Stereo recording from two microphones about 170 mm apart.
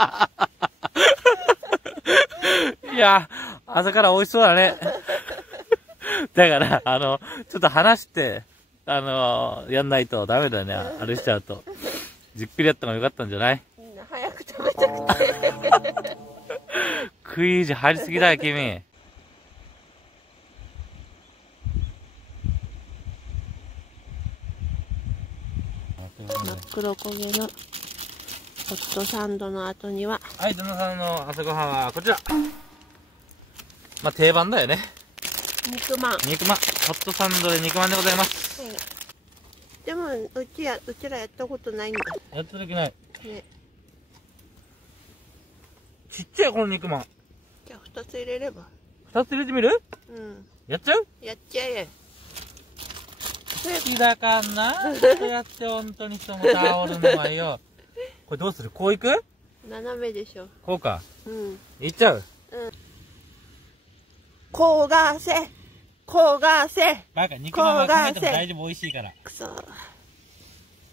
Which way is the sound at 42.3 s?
30° right (ahead or behind).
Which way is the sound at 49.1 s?
15° right (ahead or behind).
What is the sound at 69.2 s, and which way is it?
Speech, 10° right (ahead or behind).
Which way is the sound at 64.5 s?
15° right (ahead or behind).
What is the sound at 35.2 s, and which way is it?
Crumpling, 15° right (ahead or behind).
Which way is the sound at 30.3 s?
15° right (ahead or behind).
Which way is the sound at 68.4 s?
50° right (ahead or behind).